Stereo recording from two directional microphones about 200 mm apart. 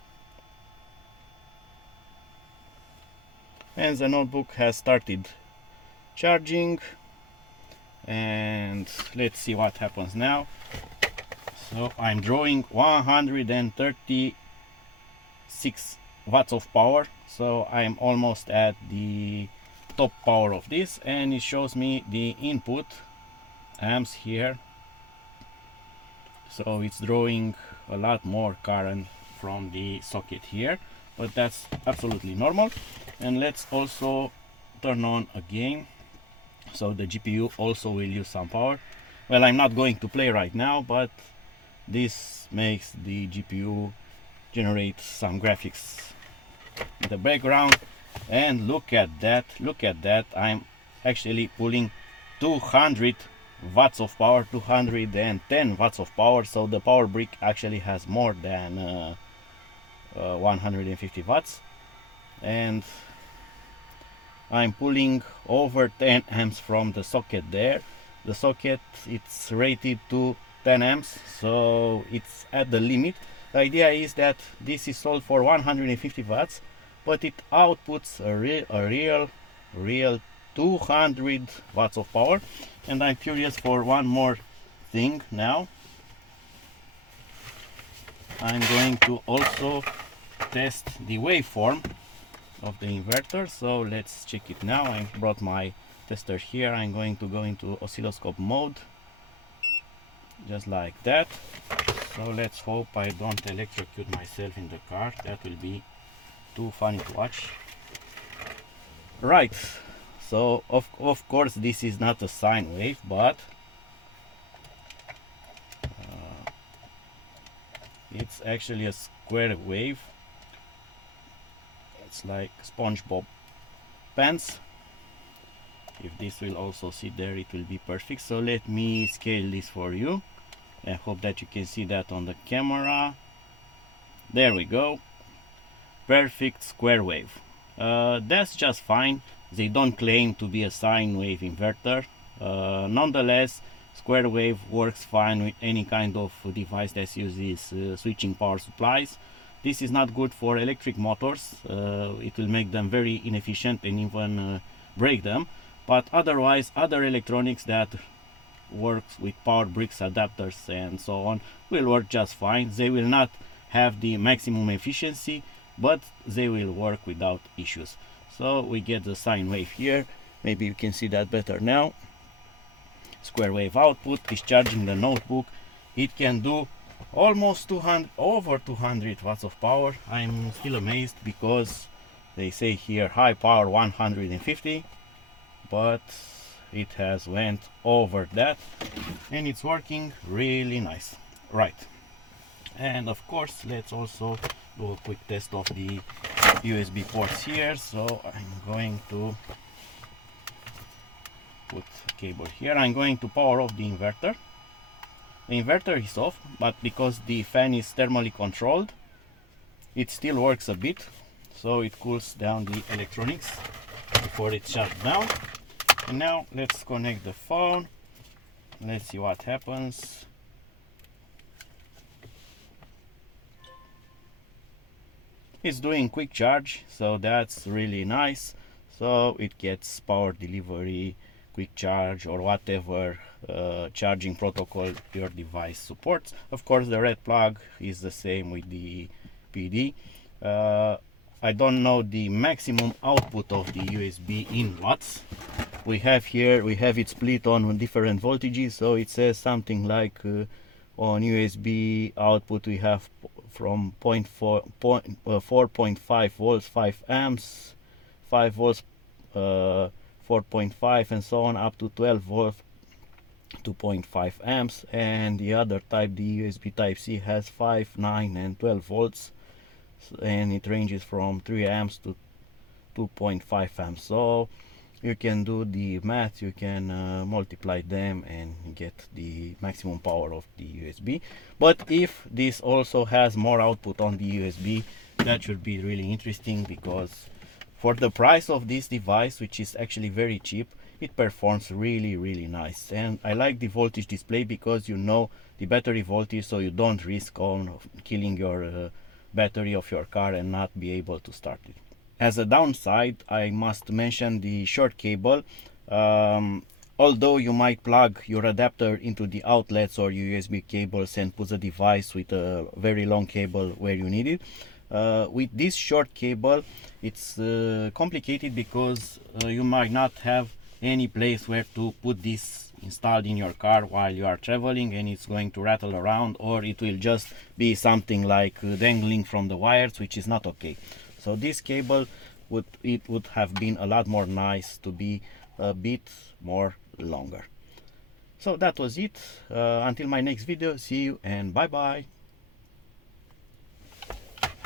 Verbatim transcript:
And the notebook has started charging, and let's see what happens now. So I'm drawing one hundred thirty-six watts of power, so I'm almost at the top power of this, and it shows me the input amps here. So it's drawing a lot more current from the socket here, but that's absolutely normal. And let's also turn on again, so the G P U also will use some power. Well, I'm not going to play right now, but this makes the G P U generate some graphics in the background. And look at that, look at that, I'm actually pulling two hundred watts of power, two hundred ten watts of power. So the power brick actually has more than uh, uh, one hundred fifty watts, and I'm pulling over ten amps from the socket there. The socket, it's rated to ten amps, so it's at the limit. The idea is that this is sold for one hundred fifty watts, but it outputs a real, a real, real two hundred watts of power. And I'm curious for one more thing now. I'm going to also test the waveform of the inverter, so let's check it now. I brought my tester here. I'm going to go into oscilloscope mode, just like that. So let's hope I don't electrocute myself in the car. That will be too funny to watch. Right, so of, of course this is not a sine wave, but uh, it's actually a square wave. It's like SpongeBob pants. If this will also sit there, it will be perfect. So let me scale this for you. I hope that you can see that on the camera. There we go. Perfect square wave. Uh, that's just fine. They don't claim to be a sine wave inverter. Uh, nonetheless, square wave works fine with any kind of device that uses uh, switching power supplies. This is not good for electric motors. Uh, it will make them very inefficient and even uh, break them. But otherwise, other electronics that works with power bricks, adapters and so on will work just fine. They will not have the maximum efficiency, but they will work without issues. So we get the sine wave here. Maybe you can see that better now. square wave output, discharging the notebook. It can do almost two hundred, over two hundred watts of power. I'm still amazed because they say here high power one hundred fifty, but it has went over that and it's working really nice. Right, and of course let's also do a quick test of the U S B ports here. So I'm going to put a cable here. I'm going to power off the inverter. The inverter is off, but because the fan is thermally controlled, it still works a bit, so it cools down the electronics before it shuts down. And now let's connect the phone. Let's see what happens. It's doing quick charge, so that's really nice. So it gets power delivery, quick charge, or whatever uh, charging protocol your device supports. Of course, the red plug is the same with the P D. Uh, I don't know the maximum output of the U S B in watts. We have here, we have it split on different voltages, so it says something like uh, on U S B output we have from four point five volts, five amps, five volts, uh, four point five, and so on, up to twelve volts, two point five amps. And the other type, the U S B type C, has five, nine and twelve volts, and it ranges from three amps to two point five amps. So you can do the math, you can uh, multiply them and get the maximum power of the U S B. But if this also has more output on the U S B, that should be really interesting, because for the price of this device, which is actually very cheap, it performs really really nice. And I like the voltage display because you know the battery voltage, so you don't risk on killing your uh, battery of your car and not be able to start it. As a downside, I must mention the short cable. Um, although you might plug your adapter into the outlets or U S B cables and put the device with a very long cable where you need it, uh, with this short cable it's uh, complicated, because uh, you might not have any place where to put this installed in your car while you are traveling, and it's going to rattle around, or it will just be something like uh, dangling from the wires, which is not okay. So this cable would it would have been a lot more nice to be a bit more longer. So that was it. Uh, until my next video, see you and bye bye.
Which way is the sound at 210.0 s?
45° left (ahead or behind).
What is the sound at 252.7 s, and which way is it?
Speech, 55° left (ahead or behind).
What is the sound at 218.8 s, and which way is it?
Speech, 40° left (ahead or behind).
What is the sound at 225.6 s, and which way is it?
Speech, 45° left (ahead or behind).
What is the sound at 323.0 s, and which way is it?
Speech, 40° left (ahead or behind).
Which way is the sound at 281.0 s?
50° left (ahead or behind).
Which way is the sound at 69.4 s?
50° left (ahead or behind).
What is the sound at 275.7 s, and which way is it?
Speech, 55° left (ahead or behind).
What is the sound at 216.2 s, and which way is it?
Speech, 45° left (ahead or behind).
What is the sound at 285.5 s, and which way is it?
Speech, 40° left (ahead or behind).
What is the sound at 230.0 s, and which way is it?
Speech, 45° left (ahead or behind).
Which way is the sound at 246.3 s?
50° left (ahead or behind).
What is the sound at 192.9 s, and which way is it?
Speech, 40° left (ahead or behind).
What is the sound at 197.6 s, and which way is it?
Speech, 45° left (ahead or behind).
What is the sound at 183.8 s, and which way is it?
Speech, 45° left (ahead or behind).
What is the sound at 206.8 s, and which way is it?
Speech, 45° left (ahead or behind).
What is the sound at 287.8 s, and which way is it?
Speech, 50° left (ahead or behind).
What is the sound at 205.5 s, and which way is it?
Speech, 45° left (ahead or behind).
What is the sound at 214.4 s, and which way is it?
Speech, 30° left (ahead or behind).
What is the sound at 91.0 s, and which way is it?
Speech, 30° left (ahead or behind).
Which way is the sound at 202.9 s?
40° left (ahead or behind).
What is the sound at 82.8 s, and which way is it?
Speech, 35° left (ahead or behind).